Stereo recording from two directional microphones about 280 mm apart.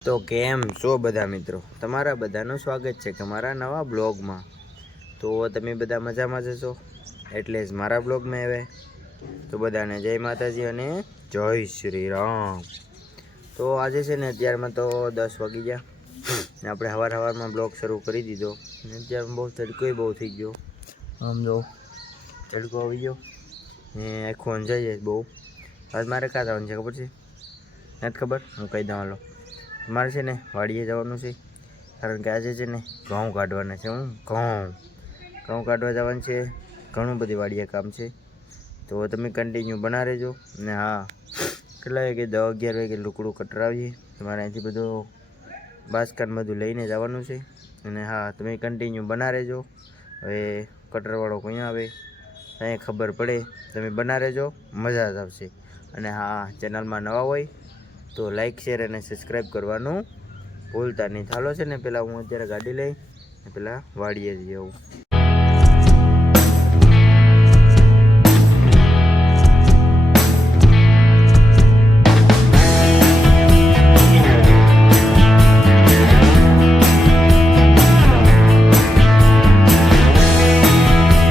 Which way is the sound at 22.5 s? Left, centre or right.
Left.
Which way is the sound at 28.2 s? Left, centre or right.
Centre.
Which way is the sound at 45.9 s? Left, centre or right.
Centre.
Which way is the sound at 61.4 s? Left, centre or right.
Centre.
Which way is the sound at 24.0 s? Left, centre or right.
Centre.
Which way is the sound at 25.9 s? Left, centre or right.
Centre.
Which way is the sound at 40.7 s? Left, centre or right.
Centre.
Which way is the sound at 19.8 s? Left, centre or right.
Centre.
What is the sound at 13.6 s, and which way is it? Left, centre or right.
Speech, centre.